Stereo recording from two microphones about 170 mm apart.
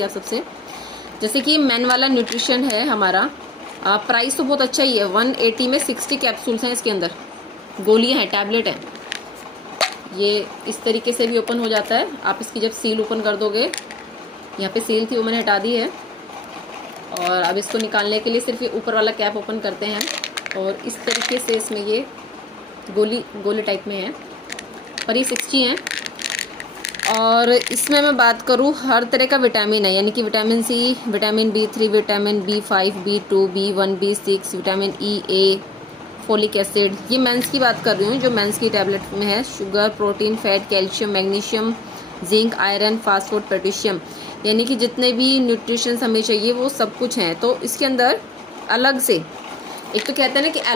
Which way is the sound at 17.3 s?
25° right (ahead or behind).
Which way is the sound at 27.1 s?
25° right (ahead or behind).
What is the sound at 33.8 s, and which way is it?
A woman's voice, 25° right (ahead or behind).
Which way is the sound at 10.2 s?
25° right (ahead or behind).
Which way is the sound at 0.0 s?
25° right (ahead or behind).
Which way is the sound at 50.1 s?
20° right (ahead or behind).